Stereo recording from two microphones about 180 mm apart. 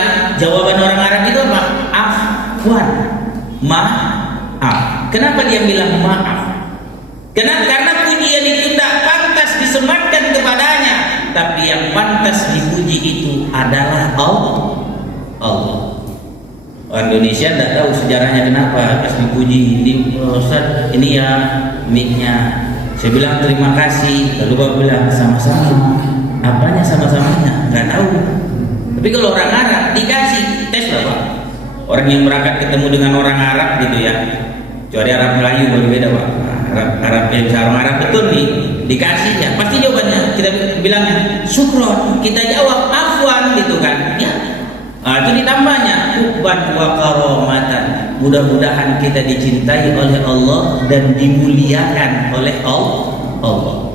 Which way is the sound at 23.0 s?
40° left (ahead or behind).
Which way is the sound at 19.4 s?
40° left (ahead or behind).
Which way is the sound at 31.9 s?
45° left (ahead or behind).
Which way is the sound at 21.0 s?
40° left (ahead or behind).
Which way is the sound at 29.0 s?
40° left (ahead or behind).